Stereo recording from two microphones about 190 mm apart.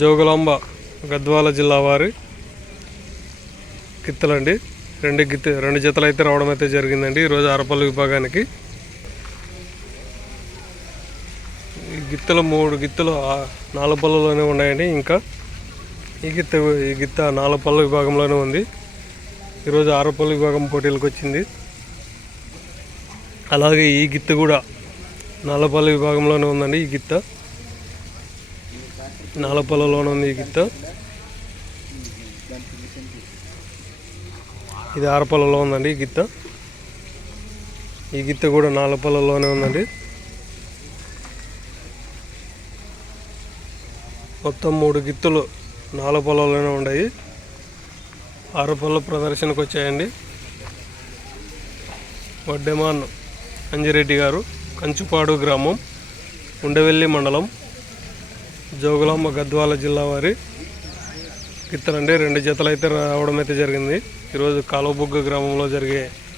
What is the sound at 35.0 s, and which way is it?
Speech, 5° right (ahead or behind).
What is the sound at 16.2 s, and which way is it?
Speech, 10° right (ahead or behind).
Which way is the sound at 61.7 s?
10° right (ahead or behind).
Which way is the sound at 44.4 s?
15° right (ahead or behind).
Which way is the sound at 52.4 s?
5° right (ahead or behind).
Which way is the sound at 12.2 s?
5° right (ahead or behind).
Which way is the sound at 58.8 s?
5° right (ahead or behind).